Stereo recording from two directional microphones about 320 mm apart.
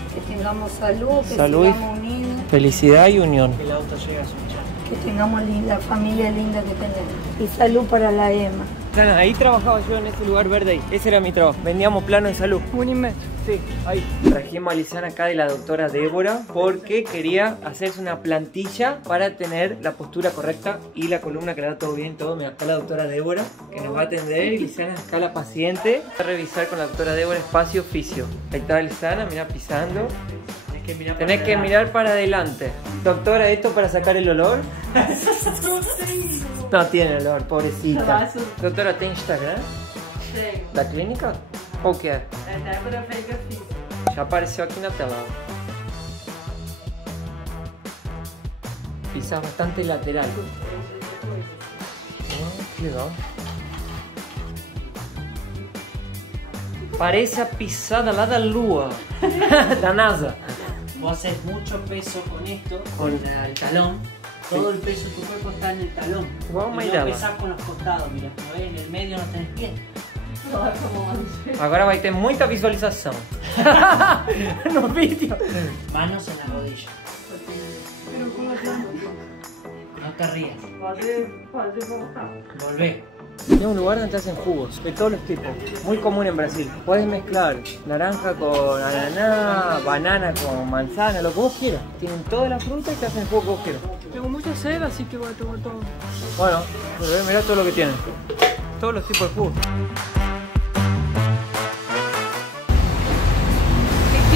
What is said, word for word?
Que tengamos salud, que salud, sigamos unidos. Felicidad y unión. Que el auto llegue a su casa. Que tengamos la familia linda que tenemos. Y salud para la Emma. Ahí trabajaba yo en ese lugar verde ahí. Ese era mi trabajo. Vendíamos planos de salud. Un inmenso. Sí, ahí. Trajimos a Lisana acá de la doctora Débora porque quería hacerse una plantilla para tener la postura correcta y la columna que le da todo bien, todo. Mira, acá la doctora Débora que nos va a atender y Lisana acá la paciente. Va a revisar con la doctora Débora espacio fisio. Ahí está Lisana, mira pisando. Tenés que mirar, Tenés para, que mirar para adelante. Doctora, ¿esto para sacar el olor? No tiene olor, pobrecita. Doctora, ¿tem Instagram? Tenho. Da clínica? Qual que é? É Débora Veiga Fisio. Já apareceu aqui na tela. Pisas bastante lateral. Ah, que legal. Parece a pisada lá da lua. Da NASA. Vos haces mucho peso con esto, con el talón. Todo el peso de tu cuerpo está en el talón. Vamos a mirar. No pesás con los costados, mira. ¿No ves? En el medio no tenés pie. Agora vai ter muita visualização no vídeo. Manos en la rodilla. No te rías. Volvé. Es un lugar donde te hacen jugos de todos los tipos, muy común en Brasil. Puedes mezclar naranja con ananá, banana con manzana, lo que vos quieras. Tienen toda la fruta y te hacen el jugo que vos quieras. Tengo mucha sed, así que voy a tomar todo. Bueno, mirá todo lo que tienen. Todos los tipos de jugos.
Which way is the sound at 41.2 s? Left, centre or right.
Centre.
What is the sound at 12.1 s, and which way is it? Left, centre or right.
Speech, centre.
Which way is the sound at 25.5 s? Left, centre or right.
Centre.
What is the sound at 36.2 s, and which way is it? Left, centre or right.
Speech, centre.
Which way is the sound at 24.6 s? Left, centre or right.
Left.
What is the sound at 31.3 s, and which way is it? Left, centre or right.
Speech, centre.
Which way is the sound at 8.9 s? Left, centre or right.
Right.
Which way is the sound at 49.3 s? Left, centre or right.
Centre.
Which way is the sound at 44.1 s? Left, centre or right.
Centre.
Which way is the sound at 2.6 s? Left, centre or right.
Centre.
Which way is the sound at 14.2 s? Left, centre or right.
Centre.